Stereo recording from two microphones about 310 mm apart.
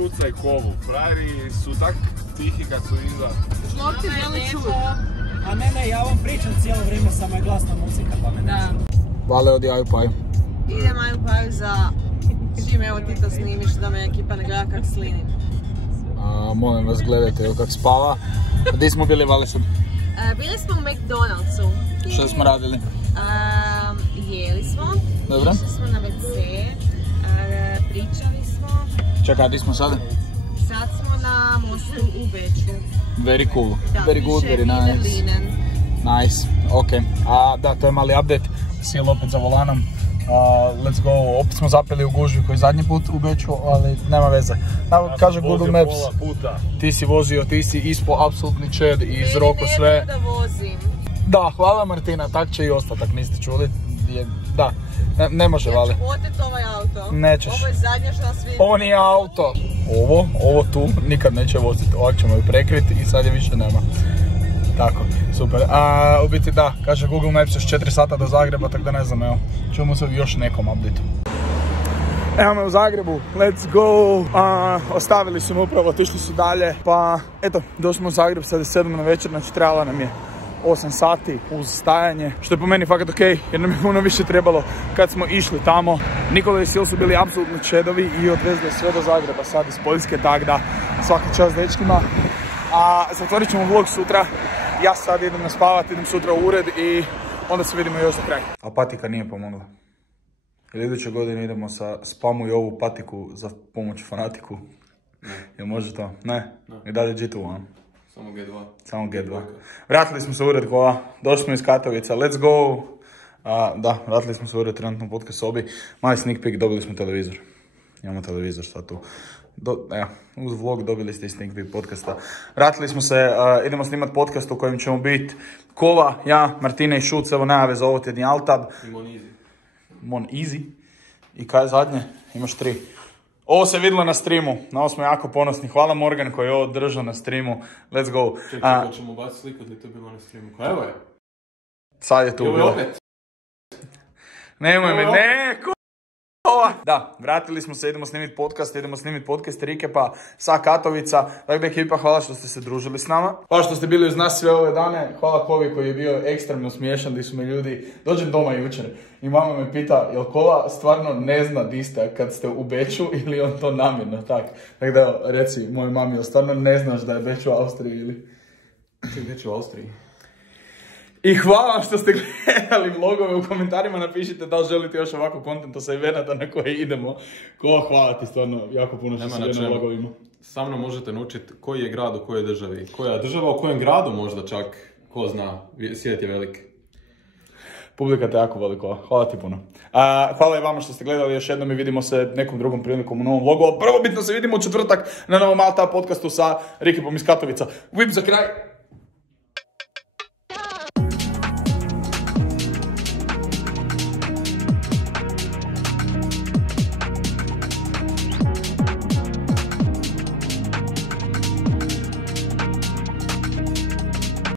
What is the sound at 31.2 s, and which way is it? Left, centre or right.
Music, centre.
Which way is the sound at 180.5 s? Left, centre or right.
Centre.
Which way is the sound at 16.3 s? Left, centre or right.
Centre.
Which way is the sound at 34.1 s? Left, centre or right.
Centre.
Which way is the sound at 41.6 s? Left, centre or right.
Centre.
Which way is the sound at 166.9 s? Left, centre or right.
Centre.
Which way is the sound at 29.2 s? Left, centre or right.
Left.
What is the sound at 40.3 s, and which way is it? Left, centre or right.
Speech, centre.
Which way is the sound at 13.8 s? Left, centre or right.
Centre.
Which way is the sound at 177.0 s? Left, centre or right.
Left.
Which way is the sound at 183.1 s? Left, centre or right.
Right.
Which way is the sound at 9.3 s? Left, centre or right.
Centre.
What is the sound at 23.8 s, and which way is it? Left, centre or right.
Music, centre.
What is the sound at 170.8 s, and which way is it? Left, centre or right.
Speech, centre.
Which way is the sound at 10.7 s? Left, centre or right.
Centre.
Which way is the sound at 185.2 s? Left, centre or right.
Right.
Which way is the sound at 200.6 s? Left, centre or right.
Centre.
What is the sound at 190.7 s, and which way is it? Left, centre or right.
Speech, centre.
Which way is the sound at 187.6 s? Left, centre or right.
Centre.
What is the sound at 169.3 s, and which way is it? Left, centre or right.
Speech, centre.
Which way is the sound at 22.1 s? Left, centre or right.
Left.